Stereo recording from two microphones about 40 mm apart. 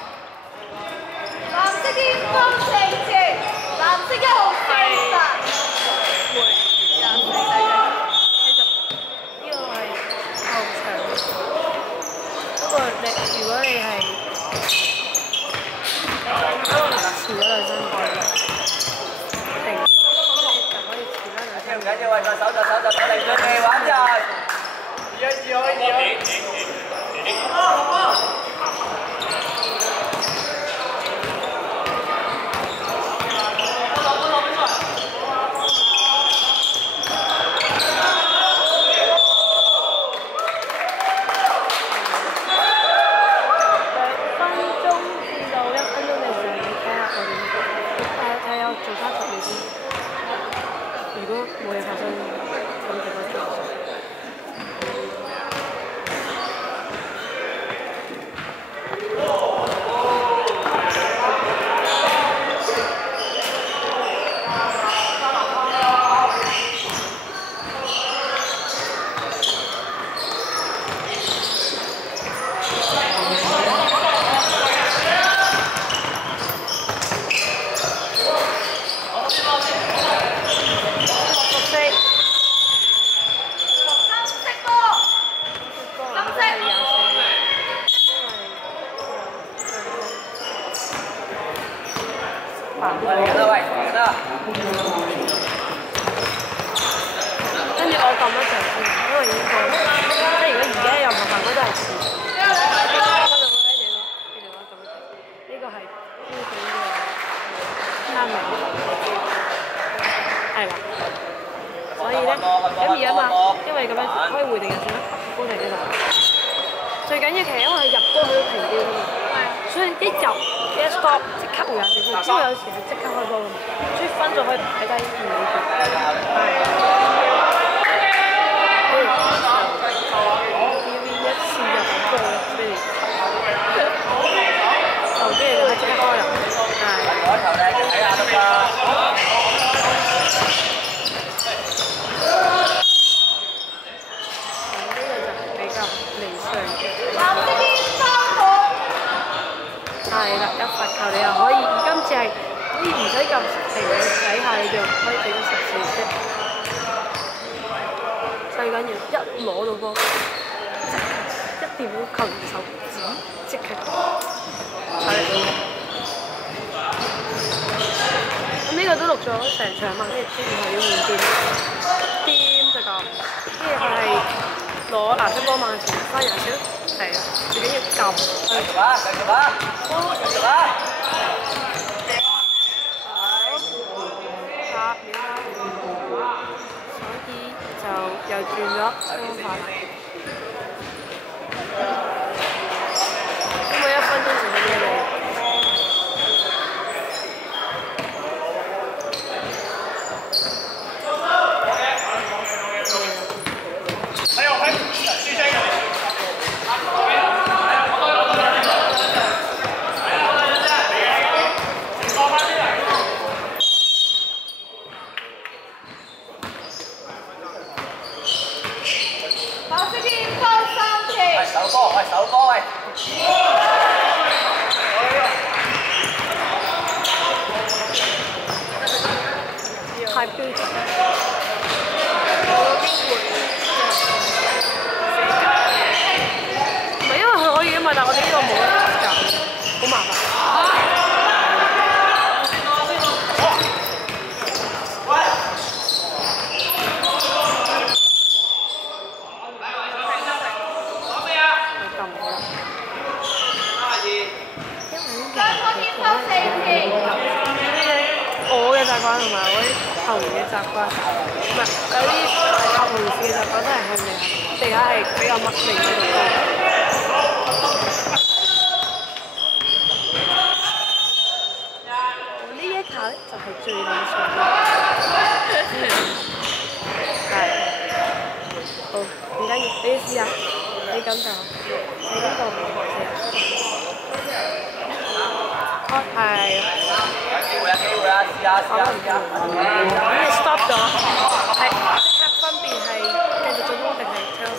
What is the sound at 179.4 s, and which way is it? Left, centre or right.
Speech, centre.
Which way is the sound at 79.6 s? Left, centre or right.
Centre.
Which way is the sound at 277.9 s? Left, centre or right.
Centre.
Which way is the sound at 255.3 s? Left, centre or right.
Centre.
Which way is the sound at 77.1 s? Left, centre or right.
Centre.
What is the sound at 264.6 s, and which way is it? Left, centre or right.
Speech, centre.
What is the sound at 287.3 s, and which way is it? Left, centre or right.
Basketball bounce, right.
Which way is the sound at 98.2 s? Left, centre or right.
Centre.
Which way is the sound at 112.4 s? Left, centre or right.
Centre.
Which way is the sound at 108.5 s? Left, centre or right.
Centre.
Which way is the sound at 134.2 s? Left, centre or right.
Centre.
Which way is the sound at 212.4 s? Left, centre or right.
Centre.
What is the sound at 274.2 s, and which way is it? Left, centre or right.
Speech, centre.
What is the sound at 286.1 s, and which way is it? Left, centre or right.
Speech, left.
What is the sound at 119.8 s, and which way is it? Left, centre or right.
A woman's voice, left.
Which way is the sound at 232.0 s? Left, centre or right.
Centre.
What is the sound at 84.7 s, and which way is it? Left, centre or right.
Basketball bounce, left.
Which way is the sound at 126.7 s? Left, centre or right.
Centre.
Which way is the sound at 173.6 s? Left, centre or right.
Centre.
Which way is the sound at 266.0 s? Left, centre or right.
Centre.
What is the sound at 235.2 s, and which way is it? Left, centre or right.
Basketball bounce, centre.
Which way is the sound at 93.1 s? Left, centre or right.
Right.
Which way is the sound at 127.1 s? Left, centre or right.
Centre.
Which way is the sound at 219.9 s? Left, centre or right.
Left.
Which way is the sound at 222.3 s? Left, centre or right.
Right.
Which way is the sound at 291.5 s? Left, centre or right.
Centre.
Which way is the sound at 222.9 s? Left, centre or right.
Centre.